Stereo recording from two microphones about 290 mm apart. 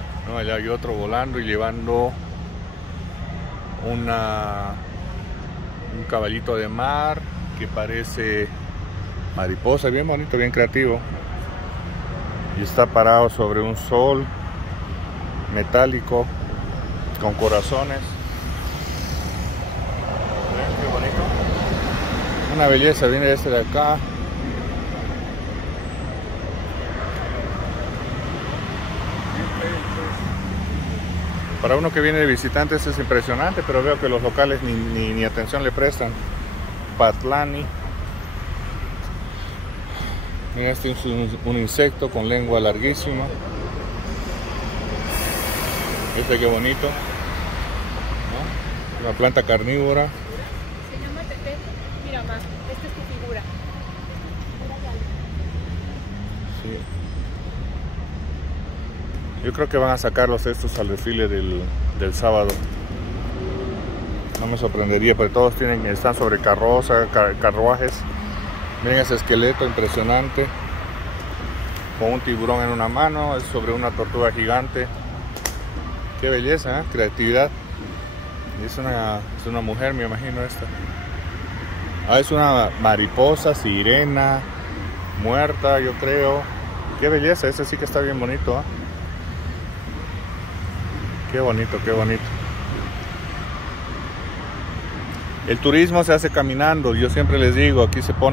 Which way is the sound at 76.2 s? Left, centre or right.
Centre.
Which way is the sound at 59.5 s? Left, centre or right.
Centre.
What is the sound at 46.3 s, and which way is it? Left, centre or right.
Speech, right.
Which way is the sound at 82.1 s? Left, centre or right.
Centre.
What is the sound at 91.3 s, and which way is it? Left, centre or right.
Speech, centre.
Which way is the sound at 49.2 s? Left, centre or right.
Right.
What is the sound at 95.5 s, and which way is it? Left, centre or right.
Speech, centre.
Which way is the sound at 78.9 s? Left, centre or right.
Centre.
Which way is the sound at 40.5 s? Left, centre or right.
Right.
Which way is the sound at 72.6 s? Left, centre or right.
Centre.